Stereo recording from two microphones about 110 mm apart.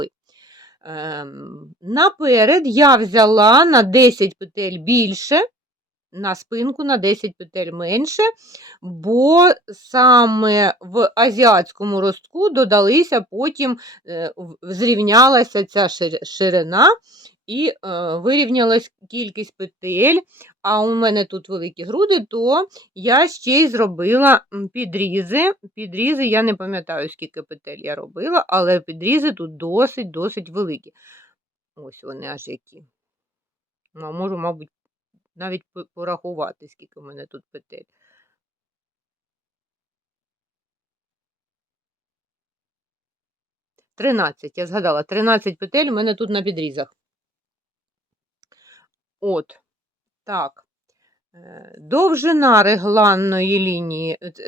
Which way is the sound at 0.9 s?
35° right (ahead or behind).